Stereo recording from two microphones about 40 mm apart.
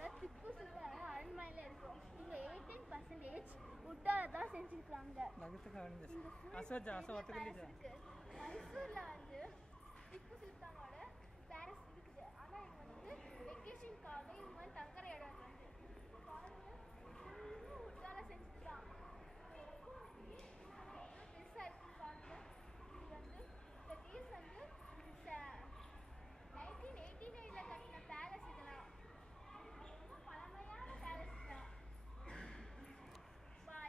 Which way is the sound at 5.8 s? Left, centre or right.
Centre.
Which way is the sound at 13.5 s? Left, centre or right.
Left.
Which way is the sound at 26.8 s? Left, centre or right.
Left.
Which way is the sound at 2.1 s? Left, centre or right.
Centre.